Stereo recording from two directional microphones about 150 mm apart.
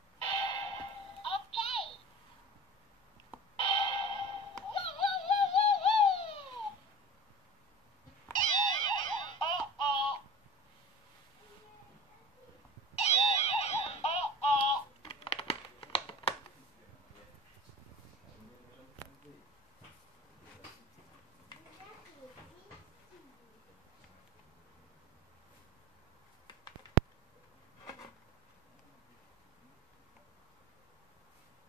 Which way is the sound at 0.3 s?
30° left (ahead or behind).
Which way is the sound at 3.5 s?
35° left (ahead or behind).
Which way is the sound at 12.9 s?
45° left (ahead or behind).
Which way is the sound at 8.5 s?
30° left (ahead or behind).